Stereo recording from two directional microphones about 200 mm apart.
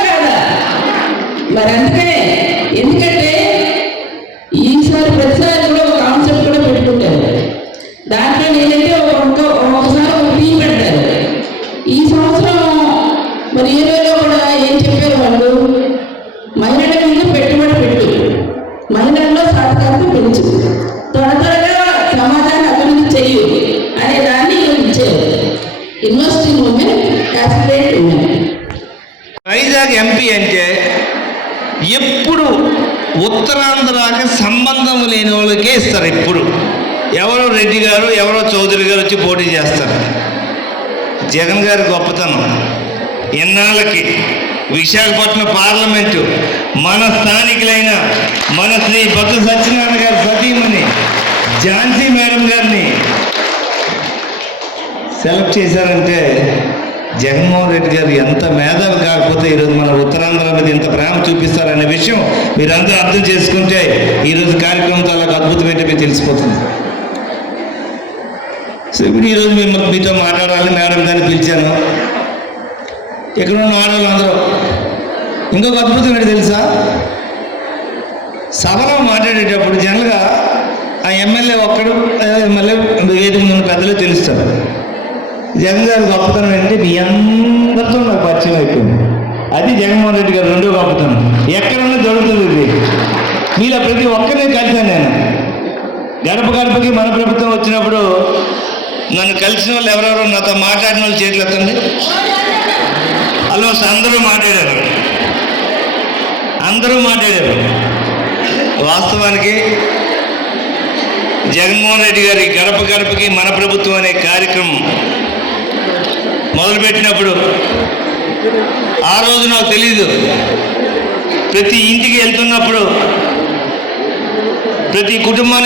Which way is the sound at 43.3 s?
50° left (ahead or behind).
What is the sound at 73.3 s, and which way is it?
A man's voice, 60° left (ahead or behind).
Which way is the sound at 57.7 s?
60° left (ahead or behind).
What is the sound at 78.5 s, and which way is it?
A man's voice, 60° left (ahead or behind).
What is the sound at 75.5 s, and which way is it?
A man's voice, 60° left (ahead or behind).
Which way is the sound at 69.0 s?
60° left (ahead or behind).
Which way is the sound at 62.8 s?
60° left (ahead or behind).